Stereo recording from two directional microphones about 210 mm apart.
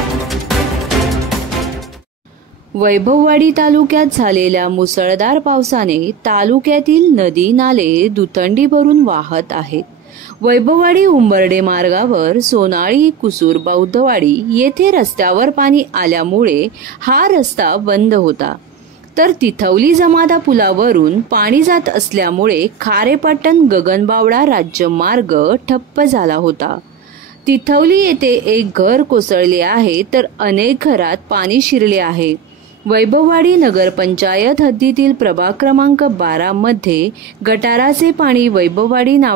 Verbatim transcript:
वैभववाडी तालुक्यात झालेल्या मुसळधार पावसाने तालुक्यातील नदी नाले दुथंडी भरून वाहत आहेत। वैभववाडी उंबर्डे मार्गावर सोनाळी कुसूर बौद्धवाडी येथे रस्त्यावर पाणी आल्यामुळे हा रस्ता बंद होता, तर तिथवली जमादा पुलावरून पाणी जात असल्यामुळे खारेपाटण गगनबावडा राज्यमार्ग ठप्प झाला होता। तिथवली येथे एक घर कोसळले आहे, तर अनेक घरात पाणी शिरले आहे। वैभववाडी नगरपंचायत हद्दीतील प्रभाग क्रमांक बारा मध्ये गटाराचे पाणी वैभववाडी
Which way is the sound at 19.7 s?
45° right (ahead or behind).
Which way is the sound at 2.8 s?
40° right (ahead or behind).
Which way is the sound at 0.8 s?
Centre (ahead or behind).